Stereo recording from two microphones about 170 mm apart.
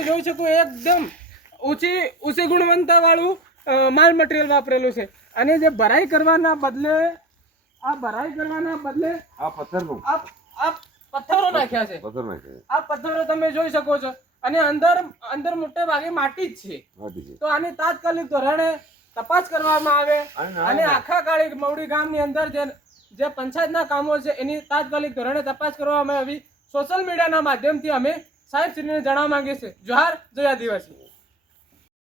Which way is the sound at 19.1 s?
10° left (ahead or behind).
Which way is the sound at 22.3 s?
Centre (ahead or behind).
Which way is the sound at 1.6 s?
75° left (ahead or behind).